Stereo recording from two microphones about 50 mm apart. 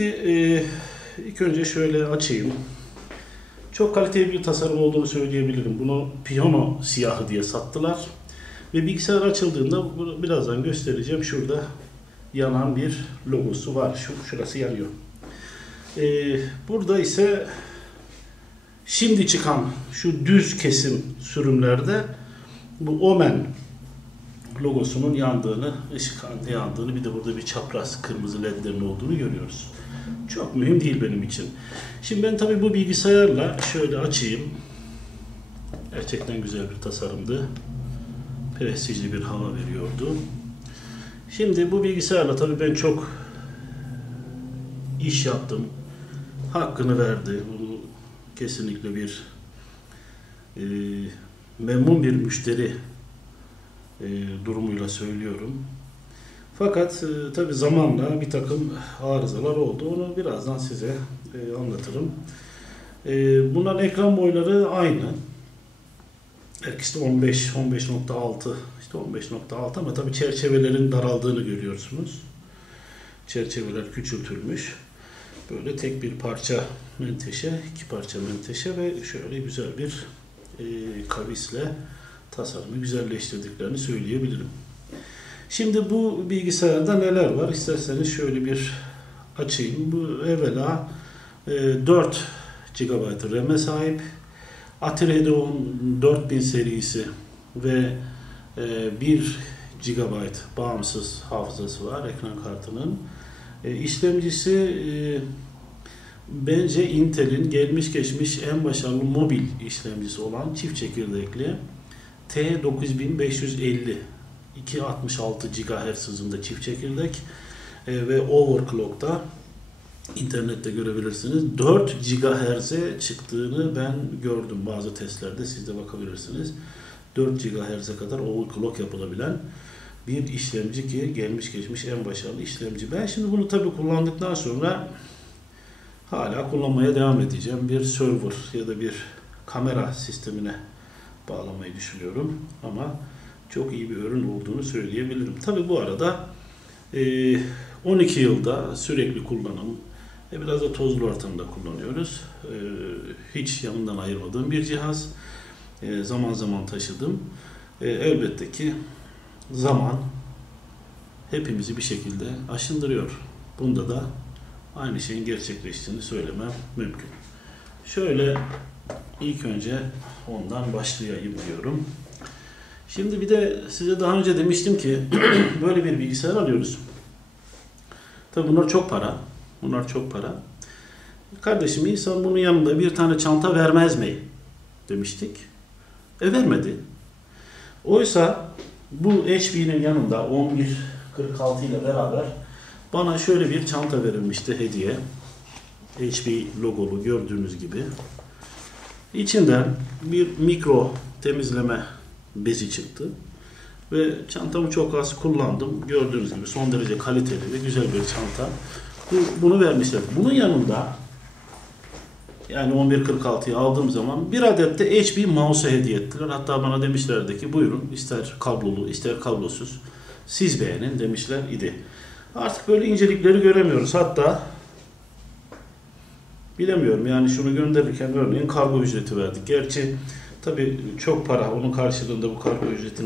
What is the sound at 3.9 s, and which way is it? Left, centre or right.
Speech, left.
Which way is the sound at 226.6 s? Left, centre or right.
Centre.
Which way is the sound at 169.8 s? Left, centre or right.
Centre.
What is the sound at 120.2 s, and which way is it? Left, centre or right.
A man's voice, centre.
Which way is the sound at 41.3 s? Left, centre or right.
Centre.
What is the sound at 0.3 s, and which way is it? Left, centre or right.
Speech, centre.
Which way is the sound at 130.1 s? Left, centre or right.
Left.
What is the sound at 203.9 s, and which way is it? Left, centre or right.
Speech, centre.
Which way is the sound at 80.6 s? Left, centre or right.
Centre.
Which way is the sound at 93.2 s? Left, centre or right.
Centre.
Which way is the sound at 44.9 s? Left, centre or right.
Centre.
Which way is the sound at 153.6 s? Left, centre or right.
Centre.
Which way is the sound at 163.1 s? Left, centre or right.
Centre.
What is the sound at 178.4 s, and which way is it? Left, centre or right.
Speech, centre.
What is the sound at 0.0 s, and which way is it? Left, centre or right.
Speech, centre.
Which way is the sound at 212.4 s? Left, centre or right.
Left.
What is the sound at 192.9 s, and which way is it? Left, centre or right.
Speech, left.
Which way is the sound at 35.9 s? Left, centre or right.
Left.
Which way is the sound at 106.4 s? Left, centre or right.
Centre.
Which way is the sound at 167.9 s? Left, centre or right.
Left.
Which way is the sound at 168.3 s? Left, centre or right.
Centre.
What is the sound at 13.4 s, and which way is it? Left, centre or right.
Speech, centre.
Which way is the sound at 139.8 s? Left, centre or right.
Centre.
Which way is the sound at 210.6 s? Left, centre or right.
Left.